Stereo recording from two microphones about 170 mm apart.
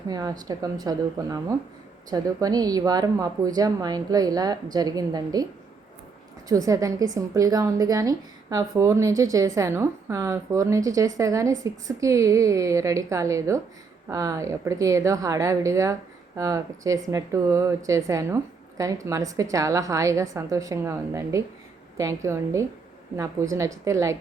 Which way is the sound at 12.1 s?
20° right (ahead or behind).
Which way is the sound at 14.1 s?
20° right (ahead or behind).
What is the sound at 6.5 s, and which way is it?
A woman's voice, 20° right (ahead or behind).